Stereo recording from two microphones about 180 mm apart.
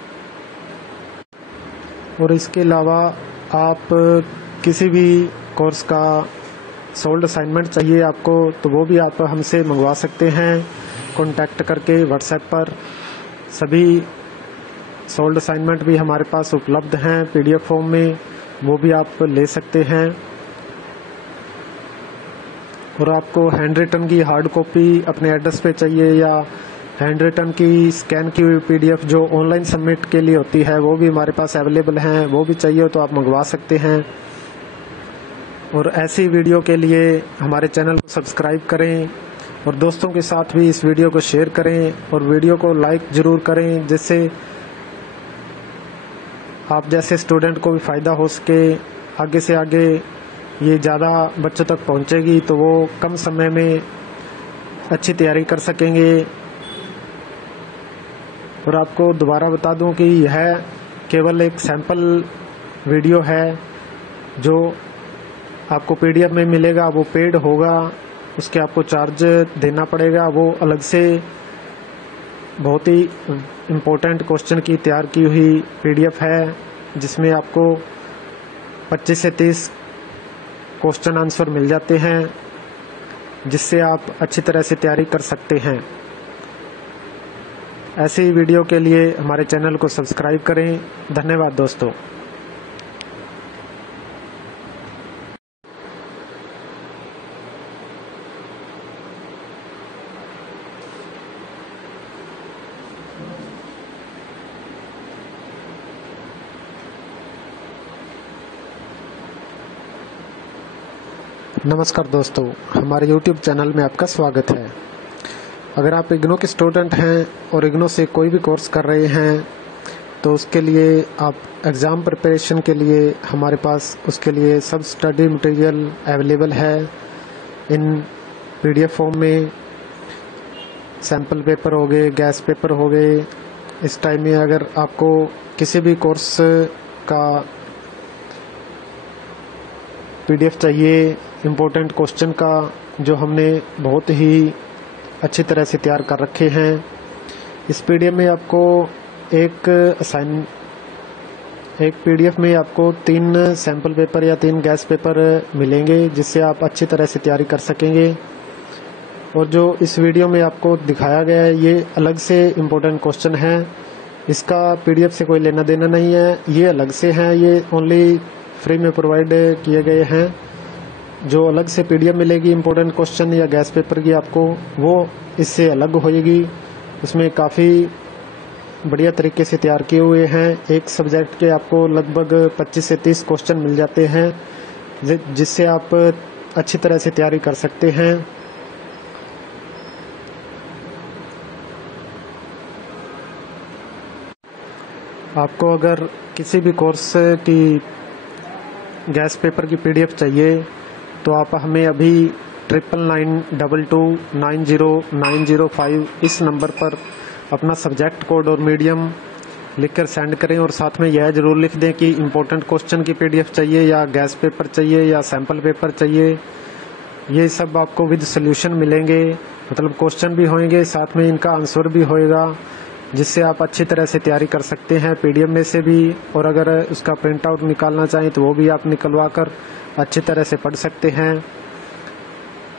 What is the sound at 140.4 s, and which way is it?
Speech, 45° left (ahead or behind).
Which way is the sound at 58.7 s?
50° left (ahead or behind).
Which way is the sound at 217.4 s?
50° left (ahead or behind).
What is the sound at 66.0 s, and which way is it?
Speech, 45° left (ahead or behind).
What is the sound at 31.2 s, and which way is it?
Speech, 55° left (ahead or behind).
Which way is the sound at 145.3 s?
45° left (ahead or behind).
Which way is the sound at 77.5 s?
40° left (ahead or behind).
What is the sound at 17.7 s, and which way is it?
Speech, 40° left (ahead or behind).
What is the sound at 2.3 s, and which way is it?
Speech, 50° left (ahead or behind).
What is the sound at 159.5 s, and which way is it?
Speech, 40° left (ahead or behind).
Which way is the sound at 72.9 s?
40° left (ahead or behind).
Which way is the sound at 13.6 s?
50° left (ahead or behind).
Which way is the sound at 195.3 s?
45° left (ahead or behind).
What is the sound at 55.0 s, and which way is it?
Speech, 45° left (ahead or behind).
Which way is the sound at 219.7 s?
50° left (ahead or behind).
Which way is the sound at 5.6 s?
45° left (ahead or behind).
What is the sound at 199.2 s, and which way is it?
Speech, 50° left (ahead or behind).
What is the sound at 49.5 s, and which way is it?
Speech, 45° left (ahead or behind).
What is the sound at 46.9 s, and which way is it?
Speech, 50° left (ahead or behind).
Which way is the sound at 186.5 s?
40° left (ahead or behind).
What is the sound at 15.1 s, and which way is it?
Speech, 45° left (ahead or behind).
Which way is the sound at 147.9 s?
45° left (ahead or behind).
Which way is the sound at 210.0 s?
50° left (ahead or behind).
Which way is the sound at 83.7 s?
50° left (ahead or behind).